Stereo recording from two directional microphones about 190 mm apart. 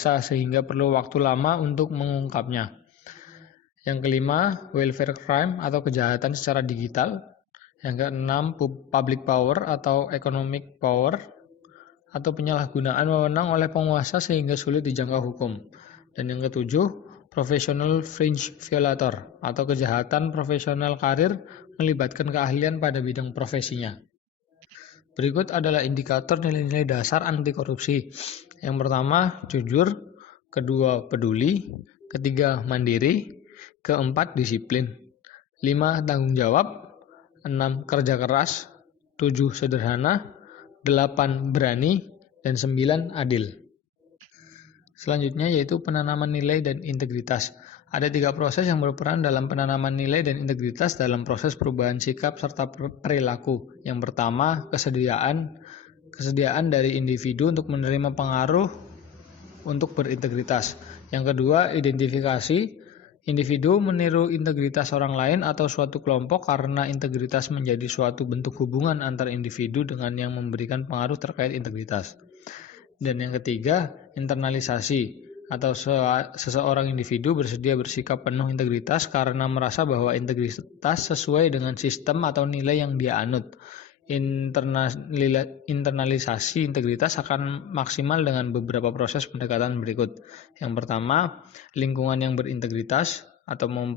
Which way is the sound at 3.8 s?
40° left (ahead or behind).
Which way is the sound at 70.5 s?
35° left (ahead or behind).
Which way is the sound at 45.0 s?
35° left (ahead or behind).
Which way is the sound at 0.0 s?
50° left (ahead or behind).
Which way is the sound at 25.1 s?
35° left (ahead or behind).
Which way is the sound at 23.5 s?
25° left (ahead or behind).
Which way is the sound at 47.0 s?
40° left (ahead or behind).